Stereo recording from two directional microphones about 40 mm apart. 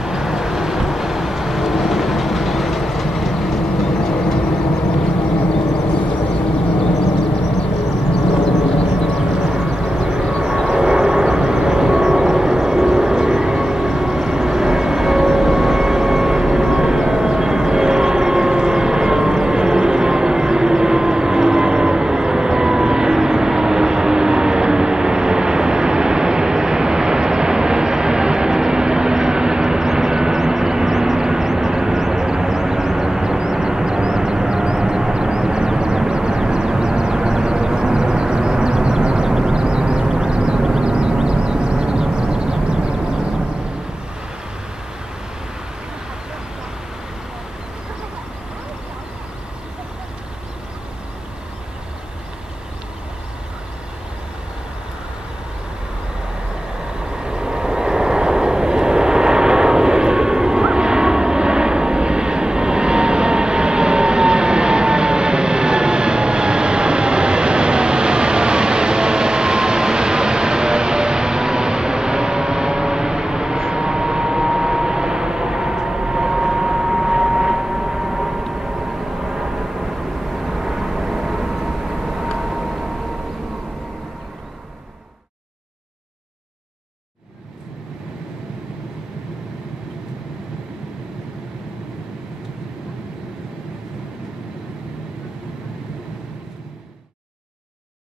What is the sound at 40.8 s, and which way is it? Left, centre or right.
Vehicle, right.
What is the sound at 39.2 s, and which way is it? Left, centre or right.
Vehicle, centre.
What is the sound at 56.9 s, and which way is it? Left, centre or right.
Vehicle, centre.